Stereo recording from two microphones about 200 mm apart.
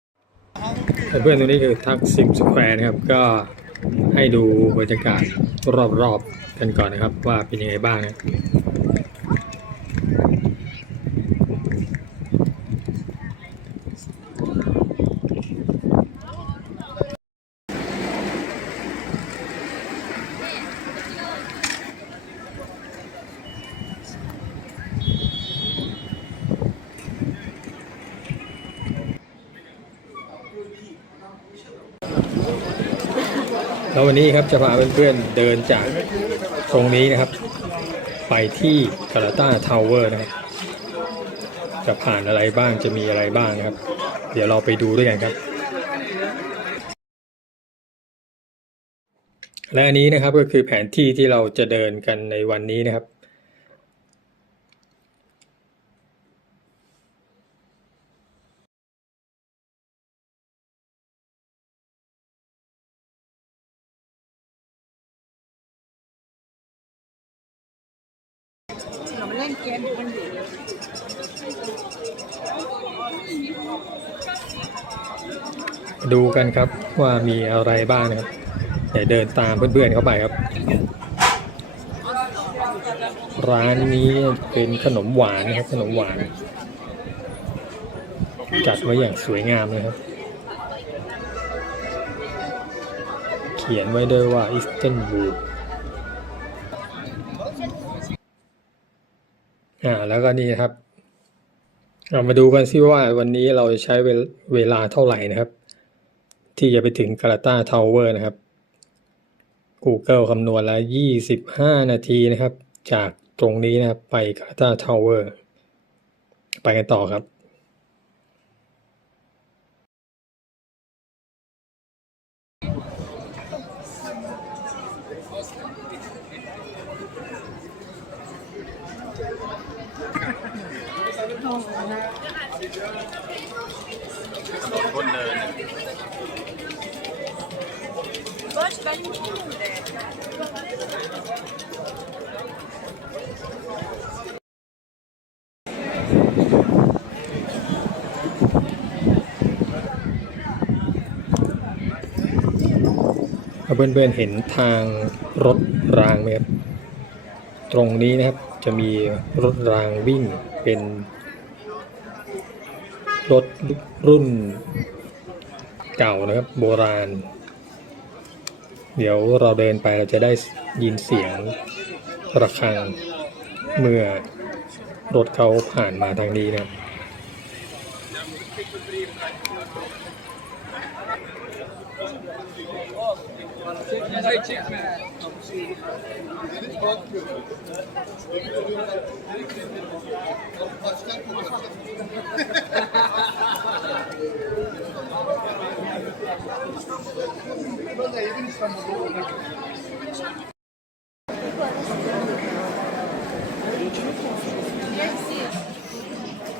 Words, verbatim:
เพื่อนๆตรงนี้คือทักษิณสแควร์นะครับก็ให้ดูบรรยากาศรอบๆกันก่อนนะครับว่าเป็นยังไงบ้างนะแล้ววันนี้ครับจะพาเพื่อนๆเดินจากตรงนี้นะครับไปที่กาลาต้าทาวเวอร์นะครับจะผ่านอะไรบ้างจะมีอะไรบ้างนะครับเดี๋ยวเราไปดูด้วยกันครับและอันนี้นะครับก็คือแผนที่ที่เราจะเดินกันในวันนี้นะครับเล่นเกมมันอยู่ดูกันครับว่ามีอะไรบ้างนะครับเดี๋ยวเดินตามเพื่อนๆเข้าไปครับร้านนี้เป็นขนมหวานนะครับขนมหวานจัดไว้อย่างสวยงามเลยครับเขียนไว้ด้วยว่าอิสตันบูลอ่าแล้วก็นี่ครับเรามาดูกันซิว่าวันนี้เราใช้เวลาเท่าไหร่นะครับที่จะไปถึงกาลาต้าทาวเวอร์นะครับ Google คำนวณแล้วยี่สิบห้านาทีนะครับจากตรงนี้นะครับไปกาลาต้าทาวเวอร์ไปกันต่อครับคนเดินเพื่อนๆเห็นทางรถรางไหมครับตรงนี้นะครับจะมีรถรางวิ่งเป็นรถรุ่นเก่านะครับโบราณเดี๋ยวเราเดินไปเราจะได้ยินเสียงระฆังเมื่อรถเขาผ่านมาทางนี้นะครับ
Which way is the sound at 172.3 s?
40° right (ahead or behind).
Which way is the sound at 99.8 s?
35° right (ahead or behind).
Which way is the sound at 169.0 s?
35° right (ahead or behind).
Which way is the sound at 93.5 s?
30° right (ahead or behind).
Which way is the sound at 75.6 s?
35° right (ahead or behind).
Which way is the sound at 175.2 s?
30° right (ahead or behind).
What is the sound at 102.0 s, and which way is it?
Speech, 35° right (ahead or behind).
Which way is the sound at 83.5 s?
30° right (ahead or behind).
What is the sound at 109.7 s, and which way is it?
Speech, 30° right (ahead or behind).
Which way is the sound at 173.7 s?
35° right (ahead or behind).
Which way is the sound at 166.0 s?
35° right (ahead or behind).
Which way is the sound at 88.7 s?
30° right (ahead or behind).